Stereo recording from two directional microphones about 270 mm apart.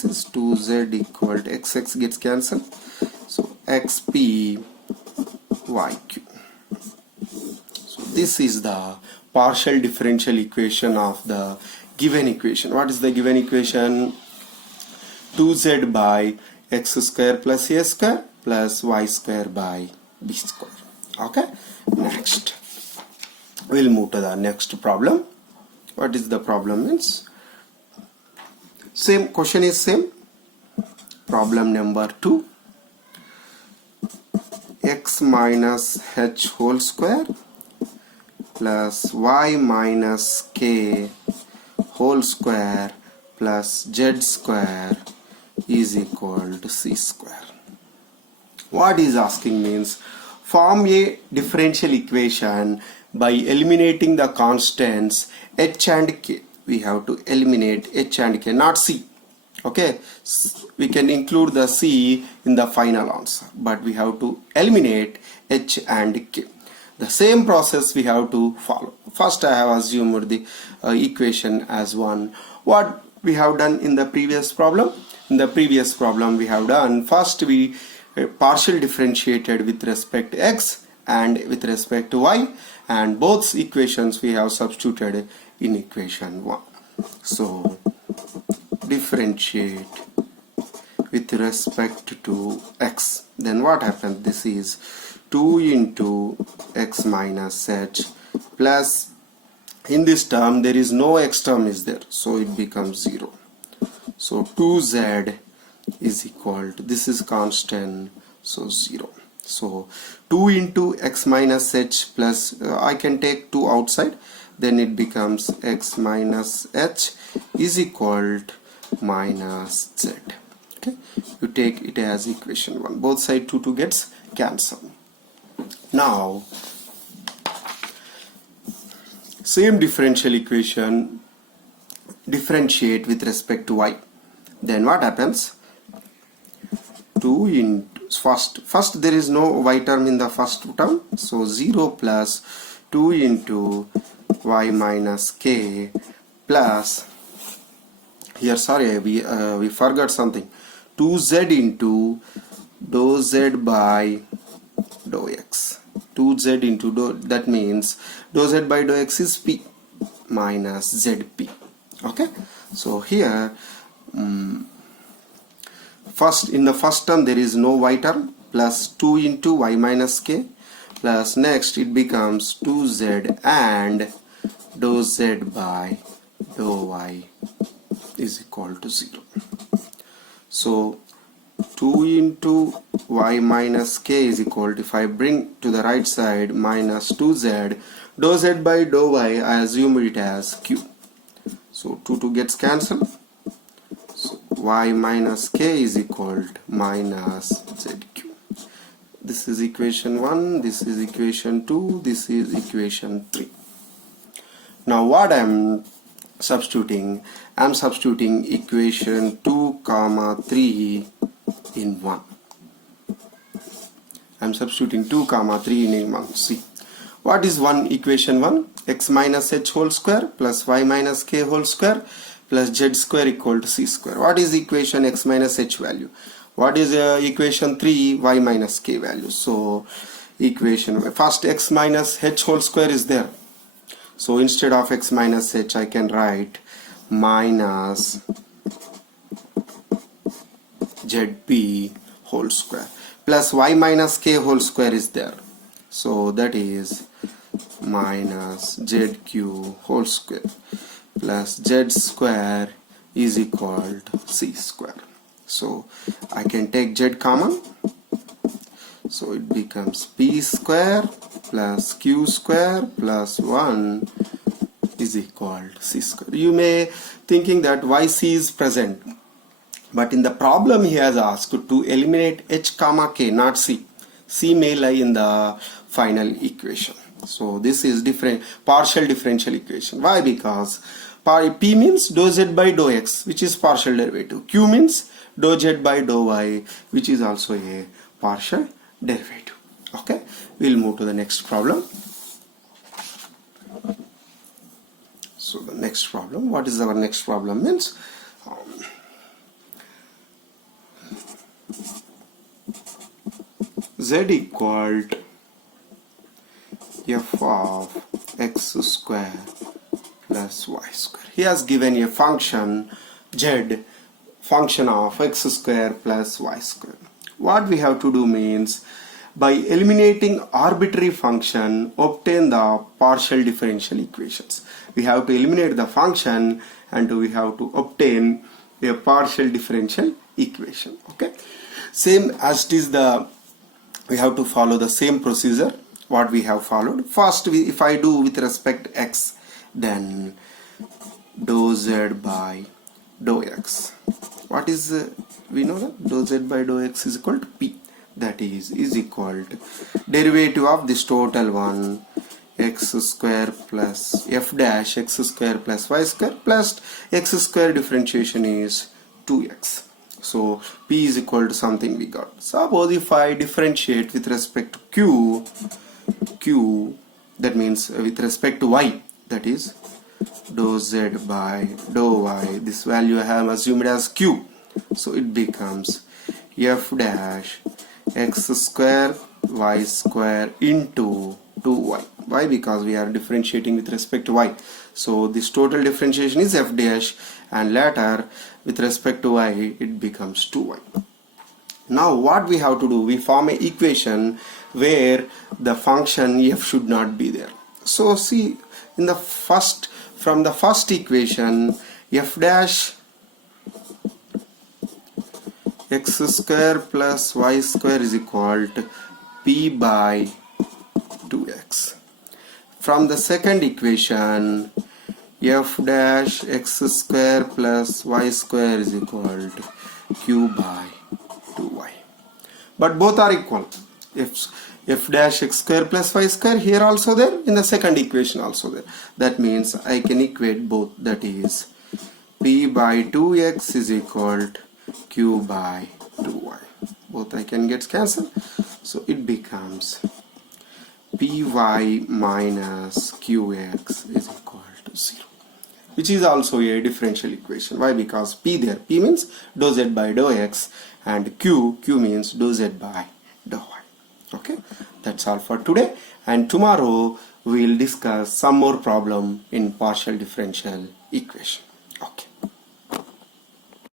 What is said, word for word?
to z equal to x, x gets cancelled, so x p y q. So this is the partial differential equation of the given equation. What is the given equation? two z by x square plus a square plus y square by b square. Okay, next we'll move to the next problem. What is the problem means? Same question is same. Problem number two. X minus h whole square plus y minus k whole square plus z square is equal to c square. What is asking means form a differential equation by eliminating the constants h and k. We have to eliminate h and k, not c. Okay, we can include the c in the final answer, but we have to eliminate h and k. The same process we have to follow. First I have assumed the uh, equation as one. What we have done in the previous problem? In the previous problem we have done, first we uh, partial differentiated with respect to x and with respect to y, and both equations we have substituted in equation one. So differentiate with respect to x, then what happens? This is two into x minus h plus, in this term there is no x term is there, so it becomes zero. So two z is equal to, this is constant, so zero. So two into x minus h plus, uh, I can take two outside, then it becomes x minus h is equal to minus z. Okay, you take it as equation one. Both side two two gets cancelled. Now same differential equation, differentiate with respect to y. Then what happens? two into first first there is no y term in the first term, so zero plus two into y minus k plus, here sorry we uh, we forgot something, two z into dou z by dou x. two z into dou, that means dou z by dou x is p minus zp. Okay, so here um, first in the first term there is no y term, plus two into y minus k, plus next it becomes two z and dou z by dou y is equal to zero. So two into y minus k is equal to, if I bring to the right side, minus two z, dou z by dou y I assume it as q. So two two gets cancelled. So y minus k is equal to minus zq. This is equation one, this is equation two, this is equation three. Now what I am substituting, I am substituting equation two comma three in one. I am substituting two comma three in one. See, what is one equation one? X minus h whole square plus y minus k whole square plus z square equal to c square. What is equation x minus h value? What is uh, equation three? Y minus k value. So equation first, x minus h whole square is there, So instead of x minus h, I can write minus zb whole square plus y minus k whole square is there. So that is minus zq whole square plus z square is equal to c square. So I can take z common. So it becomes p square plus q square plus one is equal to c square. You may thinking that why c is present, but in the problem he has asked to eliminate h comma k, not c. C may lie in the final equation. So this is different partial differential equation. Why? Because p means dou z by dou x, which is partial derivative. Q means dou z by dou y, which is also a partial derivative. Okay, we'll move to the next problem. So the next problem, what is our next problem means? Um, z equal to f of x square plus y square. He has given a function z, function of x square plus y square. What we have to do means, by eliminating arbitrary function, obtain the partial differential equations. We have to eliminate the function and we have to obtain a partial differential equation. Okay, same as it is the, we have to follow the same procedure what we have followed. First, we, if I do with respect x, then dou z by dou x. What is uh, we know that dou z by dou x is equal to p. That is is equal to derivative of this total one, x square plus f dash x square plus y square plus x square differentiation is two x. So p is equal to something we got. Suppose if I differentiate with respect to q, q that means with respect to y, that is dou z by dou y. This value I have assumed as q. So it becomes f dash x square y square into two y. Why? Because we are differentiating with respect to y. So this total differentiation is f dash, and later with respect to y it becomes two y. Now what we have to do, we form an equation where the function f should not be there. So see, in the first, from the first equation, f dash x square plus y square is equal to p by two x. From the second equation, f dash x square plus y square is equal to q by two y. But both are equal. F, f dash x square plus y square here also there, in the second equation also there. That means I can equate both. That is p by two x is equal to q by two y. Both I can get cancelled. So it becomes py minus qx is equal to zero, which is also a differential equation. Why? Because p there, p means dou z by dou x, and q, q means dou z by dou y. Okay, that's all for today, and tomorrow we will discuss some more problem in partial differential equation. Okay.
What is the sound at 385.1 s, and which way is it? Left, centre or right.
Speech, right.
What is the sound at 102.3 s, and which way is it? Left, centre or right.
Speech, right.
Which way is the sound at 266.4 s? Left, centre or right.
Right.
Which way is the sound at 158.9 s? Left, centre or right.
Right.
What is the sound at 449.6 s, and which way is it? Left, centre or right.
Speech, right.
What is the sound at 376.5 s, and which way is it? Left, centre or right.
Speech, right.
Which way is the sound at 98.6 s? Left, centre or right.
Right.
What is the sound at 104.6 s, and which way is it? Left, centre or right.
Speech, right.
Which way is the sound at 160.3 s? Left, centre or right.
Right.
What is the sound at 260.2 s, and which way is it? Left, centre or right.
Speech, right.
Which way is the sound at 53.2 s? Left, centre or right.
Right.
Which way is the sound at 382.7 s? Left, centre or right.
Right.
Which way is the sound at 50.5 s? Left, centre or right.
Right.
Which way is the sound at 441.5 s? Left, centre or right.
Right.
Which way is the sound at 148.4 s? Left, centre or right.
Right.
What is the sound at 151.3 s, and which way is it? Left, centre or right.
Speech, right.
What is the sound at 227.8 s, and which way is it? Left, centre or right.
Speech, right.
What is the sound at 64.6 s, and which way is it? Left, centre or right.
Speech, right.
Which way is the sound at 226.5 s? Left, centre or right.
Right.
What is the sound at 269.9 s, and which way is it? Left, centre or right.
Speech, right.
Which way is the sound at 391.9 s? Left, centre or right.
Right.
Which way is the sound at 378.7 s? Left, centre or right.
Right.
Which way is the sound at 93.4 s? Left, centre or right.
Right.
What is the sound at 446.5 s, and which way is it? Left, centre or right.
Speech, right.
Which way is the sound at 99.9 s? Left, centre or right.
Right.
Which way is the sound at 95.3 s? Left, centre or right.
Right.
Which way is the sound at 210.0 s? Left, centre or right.
Right.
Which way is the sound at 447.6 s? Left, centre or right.
Right.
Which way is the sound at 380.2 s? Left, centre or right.
Right.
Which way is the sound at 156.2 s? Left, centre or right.
Right.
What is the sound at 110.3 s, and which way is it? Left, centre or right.
Speech, right.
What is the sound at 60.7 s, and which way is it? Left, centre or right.
Speech, right.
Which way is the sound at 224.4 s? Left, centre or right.
Right.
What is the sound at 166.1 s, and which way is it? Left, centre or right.
Speech, right.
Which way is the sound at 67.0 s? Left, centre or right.
Right.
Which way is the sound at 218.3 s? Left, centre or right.
Right.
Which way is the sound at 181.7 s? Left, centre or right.
Right.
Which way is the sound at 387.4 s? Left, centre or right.
Right.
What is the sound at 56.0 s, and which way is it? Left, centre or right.
Speech, right.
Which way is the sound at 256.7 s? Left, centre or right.
Right.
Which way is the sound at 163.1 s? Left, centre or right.
Right.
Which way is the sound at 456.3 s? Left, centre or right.
Right.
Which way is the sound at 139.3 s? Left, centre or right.
Right.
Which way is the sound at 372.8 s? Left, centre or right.
Right.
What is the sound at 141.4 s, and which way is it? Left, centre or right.
Speech, right.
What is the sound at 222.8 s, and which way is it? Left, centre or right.
Speech, right.